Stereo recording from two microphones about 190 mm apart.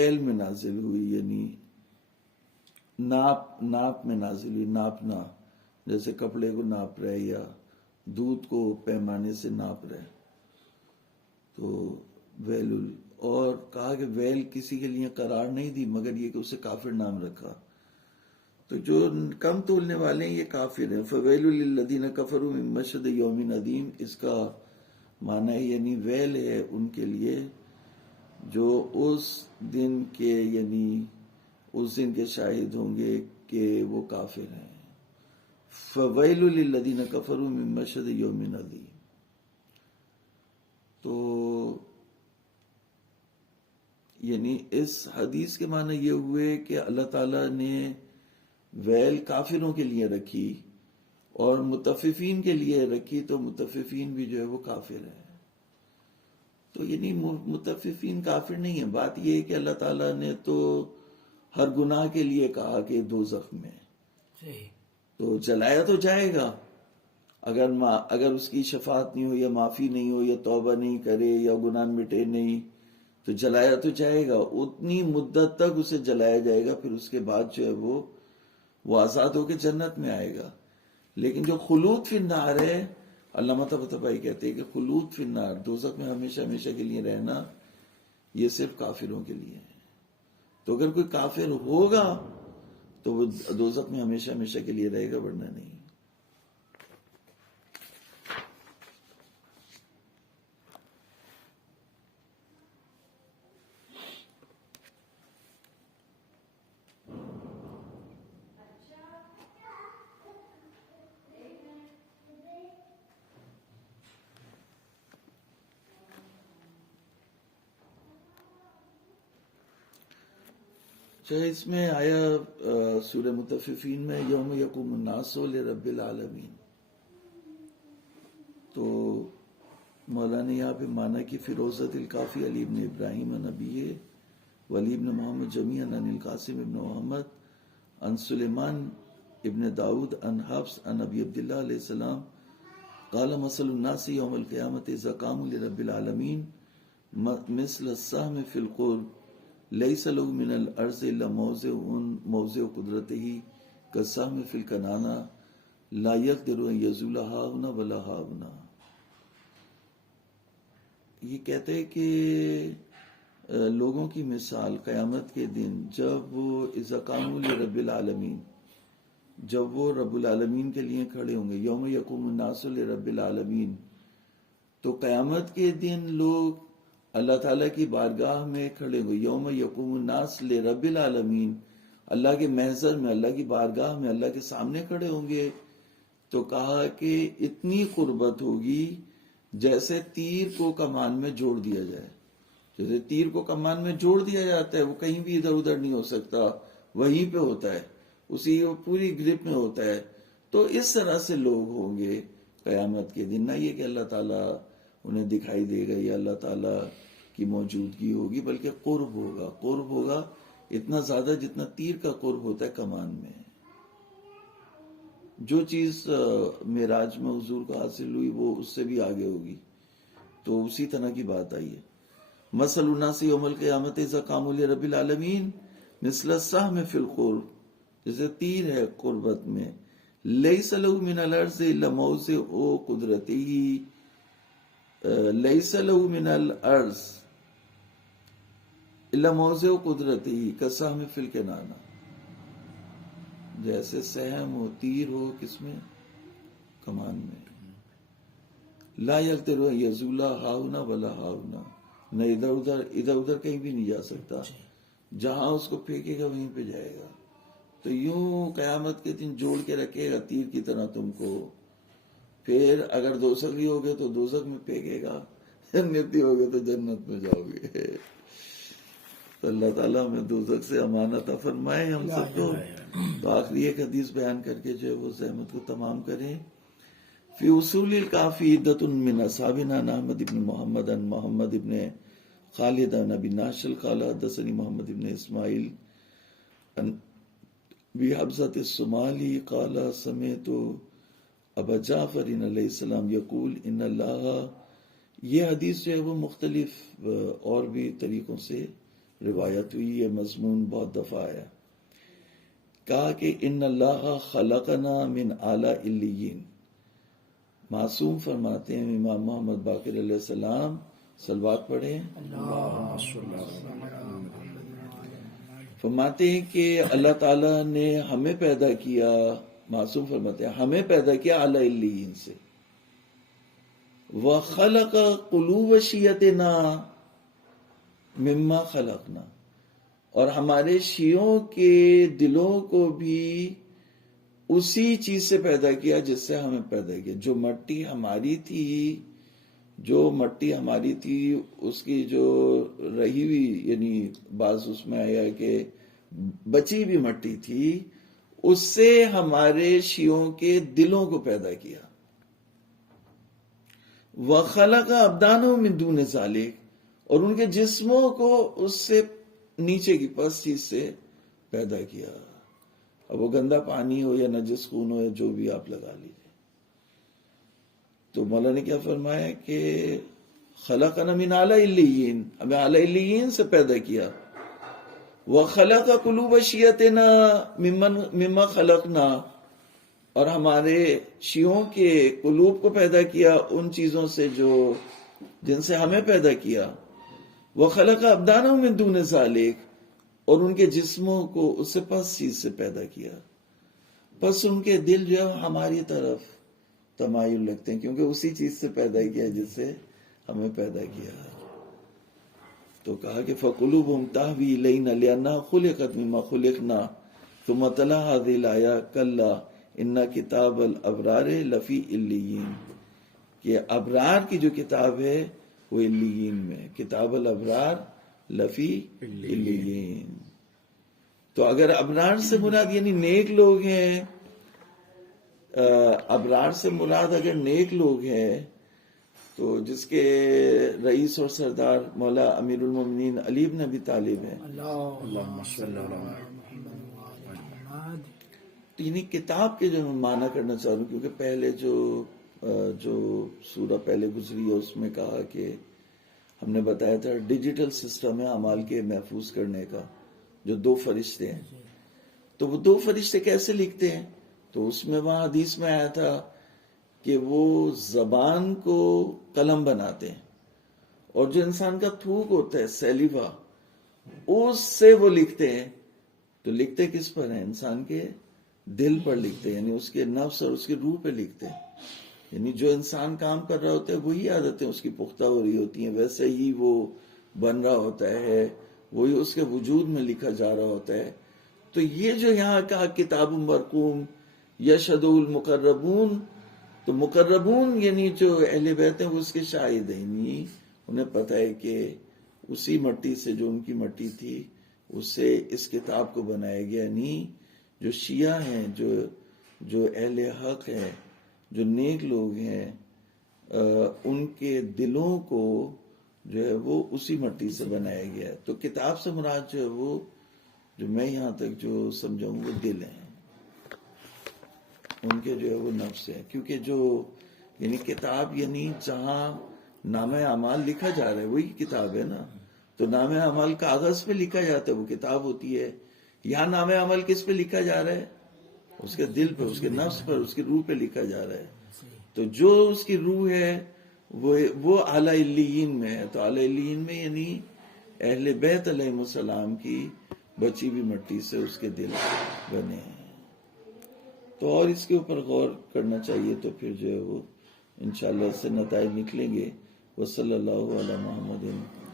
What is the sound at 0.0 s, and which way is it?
Speech, 60° left (ahead or behind).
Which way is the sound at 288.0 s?
55° left (ahead or behind).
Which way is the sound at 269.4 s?
55° left (ahead or behind).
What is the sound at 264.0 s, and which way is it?
Speech, 60° left (ahead or behind).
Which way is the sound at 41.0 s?
55° left (ahead or behind).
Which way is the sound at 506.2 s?
55° left (ahead or behind).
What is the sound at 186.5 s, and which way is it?
A man's voice, 55° left (ahead or behind).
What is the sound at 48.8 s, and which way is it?
Speech, 55° left (ahead or behind).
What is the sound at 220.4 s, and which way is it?
Speech, 55° left (ahead or behind).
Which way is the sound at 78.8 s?
55° left (ahead or behind).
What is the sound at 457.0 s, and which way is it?
Speech, 60° left (ahead or behind).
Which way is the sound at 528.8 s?
55° left (ahead or behind).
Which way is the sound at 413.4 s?
50° left (ahead or behind).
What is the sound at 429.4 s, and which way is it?
A man's voice, 60° left (ahead or behind).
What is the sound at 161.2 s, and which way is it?
Speech, 55° left (ahead or behind).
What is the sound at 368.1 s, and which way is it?
A man's voice, 55° left (ahead or behind).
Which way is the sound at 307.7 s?
55° left (ahead or behind).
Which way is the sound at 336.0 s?
55° left (ahead or behind).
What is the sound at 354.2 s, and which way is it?
Speech, 55° left (ahead or behind).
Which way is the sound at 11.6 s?
60° left (ahead or behind).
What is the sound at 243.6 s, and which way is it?
Speech, 55° left (ahead or behind).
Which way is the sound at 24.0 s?
60° left (ahead or behind).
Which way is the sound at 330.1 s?
55° left (ahead or behind).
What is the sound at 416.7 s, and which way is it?
Speech, 55° left (ahead or behind).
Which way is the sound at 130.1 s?
55° left (ahead or behind).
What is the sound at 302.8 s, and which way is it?
Speech, 55° left (ahead or behind).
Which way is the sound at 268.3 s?
55° left (ahead or behind).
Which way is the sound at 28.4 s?
60° left (ahead or behind).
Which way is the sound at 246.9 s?
55° left (ahead or behind).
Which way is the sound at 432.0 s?
55° left (ahead or behind).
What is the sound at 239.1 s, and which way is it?
Speech, 55° left (ahead or behind).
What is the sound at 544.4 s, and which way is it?
A man's voice, 50° left (ahead or behind).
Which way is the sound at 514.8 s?
65° left (ahead or behind).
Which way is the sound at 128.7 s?
55° left (ahead or behind).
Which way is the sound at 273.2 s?
55° left (ahead or behind).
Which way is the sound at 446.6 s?
55° left (ahead or behind).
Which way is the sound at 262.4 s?
60° left (ahead or behind).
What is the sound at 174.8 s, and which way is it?
A man's voice, 55° left (ahead or behind).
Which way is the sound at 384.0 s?
50° left (ahead or behind).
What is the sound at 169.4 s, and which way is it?
A man's voice, 55° left (ahead or behind).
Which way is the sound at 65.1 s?
55° left (ahead or behind).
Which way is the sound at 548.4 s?
50° left (ahead or behind).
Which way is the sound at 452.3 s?
55° left (ahead or behind).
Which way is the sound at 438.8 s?
55° left (ahead or behind).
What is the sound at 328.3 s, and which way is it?
Mantra, 55° left (ahead or behind).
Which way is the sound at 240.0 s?
55° left (ahead or behind).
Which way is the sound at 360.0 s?
55° left (ahead or behind).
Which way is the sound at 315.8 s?
50° left (ahead or behind).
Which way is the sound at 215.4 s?
55° left (ahead or behind).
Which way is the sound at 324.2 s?
55° left (ahead or behind).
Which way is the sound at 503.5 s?
60° left (ahead or behind).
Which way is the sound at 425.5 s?
55° left (ahead or behind).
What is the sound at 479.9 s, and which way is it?
Speech, 60° left (ahead or behind).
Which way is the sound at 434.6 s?
25° right (ahead or behind).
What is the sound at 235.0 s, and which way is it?
Speech, 55° left (ahead or behind).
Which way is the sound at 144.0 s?
55° left (ahead or behind).